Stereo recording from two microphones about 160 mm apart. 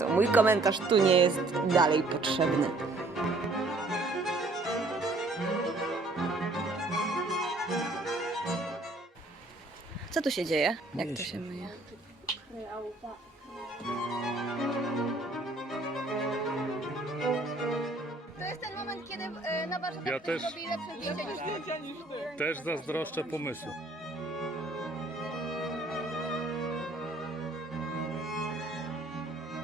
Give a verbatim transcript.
Mój komentarz tu nie jest dalej potrzebny. Co tu się dzieje? Jak to się myje? To jest ten moment, kiedy y, na warsztatach ja też robi lepsze zdjęcia niż ty. Też zazdroszczę pomysłu.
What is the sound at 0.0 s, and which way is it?
Speech, 10° right (ahead or behind).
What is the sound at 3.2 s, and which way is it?
Music, centre (ahead or behind).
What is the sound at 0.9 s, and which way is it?
Speech, 35° right (ahead or behind).